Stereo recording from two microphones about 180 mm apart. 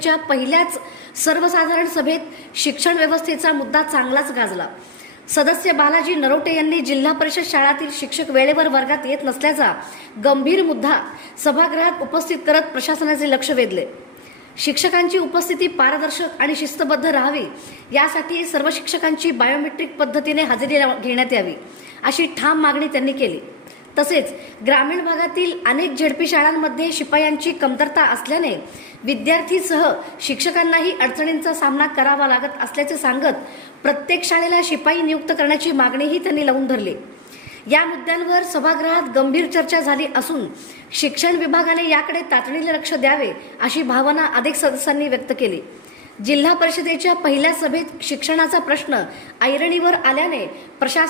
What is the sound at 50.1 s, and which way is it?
A woman's voice, 50° left (ahead or behind).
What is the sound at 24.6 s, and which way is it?
A woman's voice, 60° left (ahead or behind).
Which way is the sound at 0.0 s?
65° left (ahead or behind).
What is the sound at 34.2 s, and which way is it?
A woman's voice, 55° left (ahead or behind).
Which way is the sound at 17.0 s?
60° left (ahead or behind).